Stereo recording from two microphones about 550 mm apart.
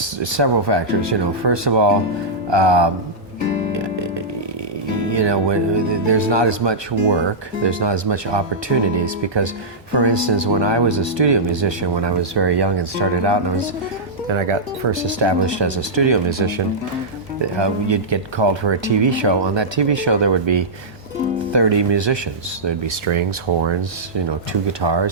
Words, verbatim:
Several factors. You know, first of all, um, you know, when, there's not as much work, there's not as much opportunities, because, for instance, when I was a studio musician, when I was very young and started out, and I was, and I got first established as a studio musician, uh, you'd get called for a T V show. On that T V show, there would be thirty musicians. There'd be strings, horns, you know, two guitars,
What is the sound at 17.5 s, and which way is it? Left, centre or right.
Speech, right.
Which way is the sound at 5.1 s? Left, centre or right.
Right.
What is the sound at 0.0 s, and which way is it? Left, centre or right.
Speech, right.